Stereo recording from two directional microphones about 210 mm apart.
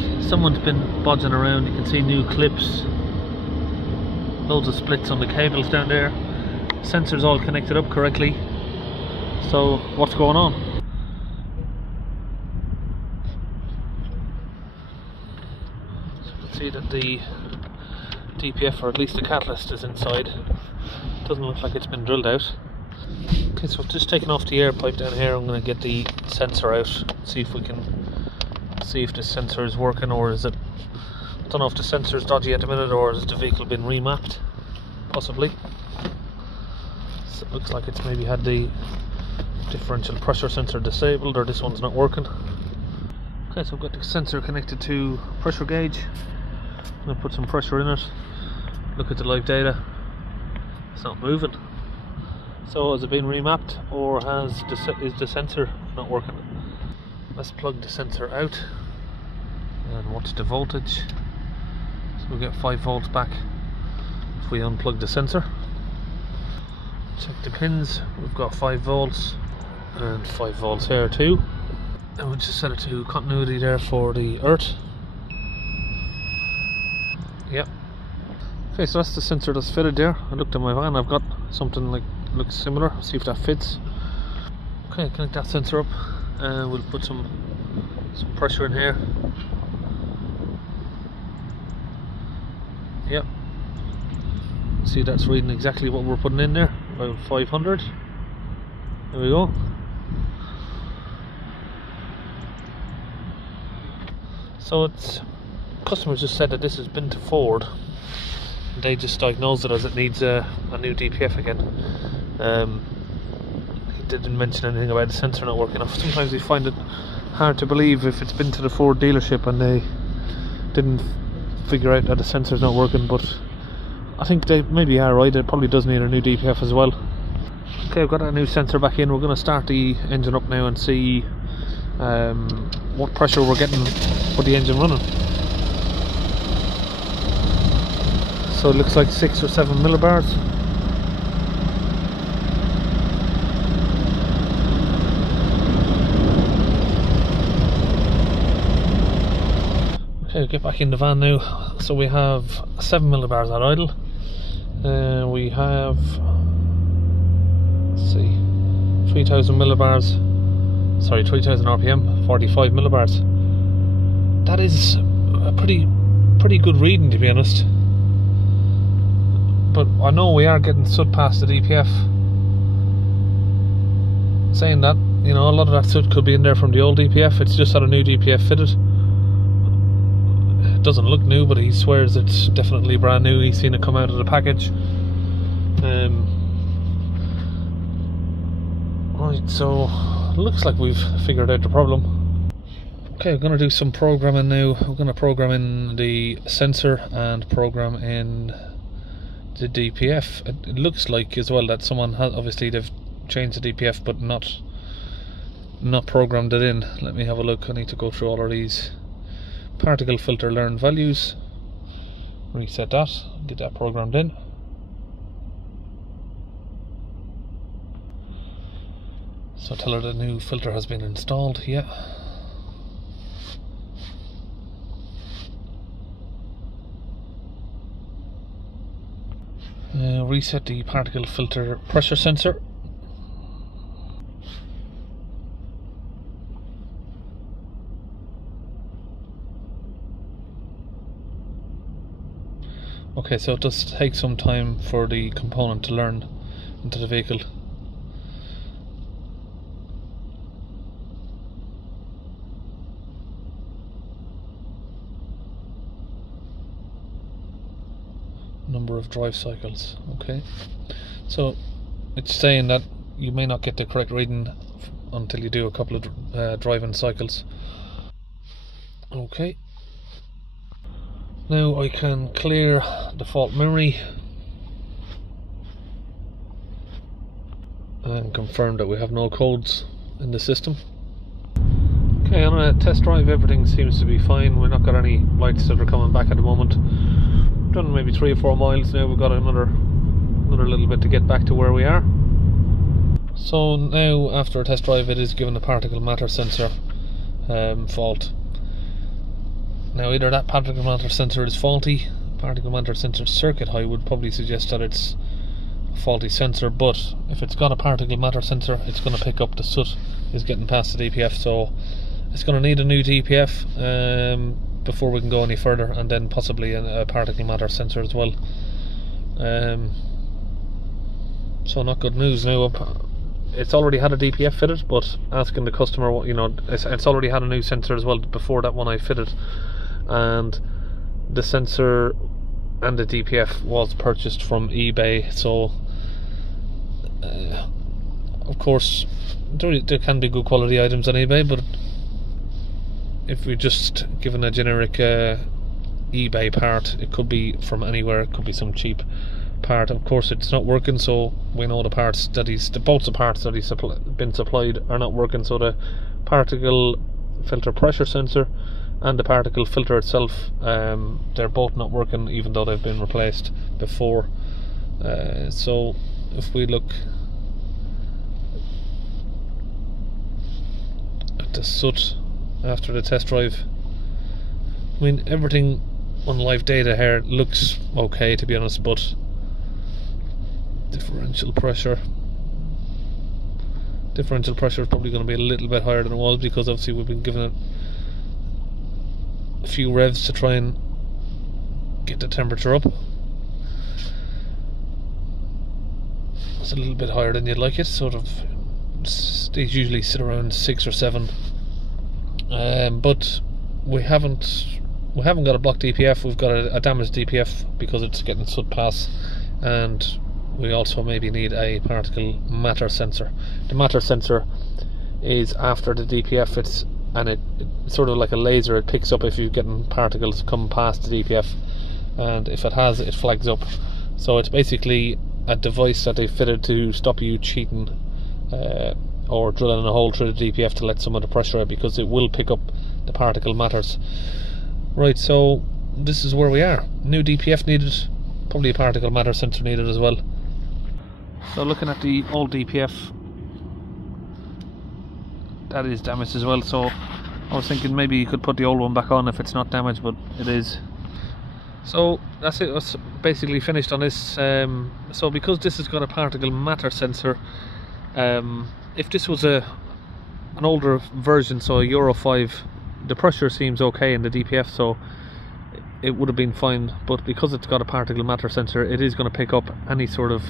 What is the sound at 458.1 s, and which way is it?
Speech, 10° right (ahead or behind).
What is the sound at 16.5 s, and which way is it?
Speech, 10° right (ahead or behind).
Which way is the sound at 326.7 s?
5° right (ahead or behind).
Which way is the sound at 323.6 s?
15° right (ahead or behind).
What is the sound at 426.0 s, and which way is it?
Speech, 20° right (ahead or behind).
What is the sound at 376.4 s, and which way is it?
Speech, 45° right (ahead or behind).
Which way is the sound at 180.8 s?
25° right (ahead or behind).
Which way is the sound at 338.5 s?
40° right (ahead or behind).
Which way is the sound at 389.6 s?
40° right (ahead or behind).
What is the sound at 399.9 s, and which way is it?
Speech, 35° right (ahead or behind).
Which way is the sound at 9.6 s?
15° right (ahead or behind).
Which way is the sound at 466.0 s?
15° right (ahead or behind).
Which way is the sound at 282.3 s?
Centre (ahead or behind).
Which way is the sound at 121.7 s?
15° right (ahead or behind).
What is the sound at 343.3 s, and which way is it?
Speech, 45° right (ahead or behind).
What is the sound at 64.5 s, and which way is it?
Speech, 15° right (ahead or behind).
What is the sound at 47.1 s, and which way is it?
Speech, 20° right (ahead or behind).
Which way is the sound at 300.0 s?
35° right (ahead or behind).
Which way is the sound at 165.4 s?
30° right (ahead or behind).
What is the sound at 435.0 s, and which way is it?
Speech, 40° right (ahead or behind).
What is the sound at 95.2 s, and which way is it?
Speech, 20° right (ahead or behind).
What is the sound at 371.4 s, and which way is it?
Speech, 40° right (ahead or behind).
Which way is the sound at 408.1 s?
30° right (ahead or behind).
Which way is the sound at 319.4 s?
45° right (ahead or behind).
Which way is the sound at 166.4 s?
30° right (ahead or behind).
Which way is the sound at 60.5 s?
15° right (ahead or behind).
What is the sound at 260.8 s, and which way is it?
Vehicle, 40° right (ahead or behind).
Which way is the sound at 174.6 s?
20° right (ahead or behind).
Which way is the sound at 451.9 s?
10° right (ahead or behind).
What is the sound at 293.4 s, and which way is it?
Speech, 25° right (ahead or behind).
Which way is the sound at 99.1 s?
20° right (ahead or behind).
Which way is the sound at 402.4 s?
25° right (ahead or behind).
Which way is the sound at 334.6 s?
40° right (ahead or behind).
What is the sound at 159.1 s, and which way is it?
Speech, 20° right (ahead or behind).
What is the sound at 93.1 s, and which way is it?
Speech, 15° right (ahead or behind).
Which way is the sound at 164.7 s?
25° right (ahead or behind).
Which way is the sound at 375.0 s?
45° right (ahead or behind).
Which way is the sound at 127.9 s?
15° right (ahead or behind).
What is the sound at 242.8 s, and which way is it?
Speech, 40° right (ahead or behind).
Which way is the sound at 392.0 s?
40° right (ahead or behind).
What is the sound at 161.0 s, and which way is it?
Speech, 20° right (ahead or behind).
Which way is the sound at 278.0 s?
35° right (ahead or behind).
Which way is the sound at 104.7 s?
15° right (ahead or behind).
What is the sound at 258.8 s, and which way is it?
Speech, 40° right (ahead or behind).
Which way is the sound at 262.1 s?
35° right (ahead or behind).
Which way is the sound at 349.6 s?
45° right (ahead or behind).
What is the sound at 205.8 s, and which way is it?
Speech, 45° right (ahead or behind).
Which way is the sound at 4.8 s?
15° right (ahead or behind).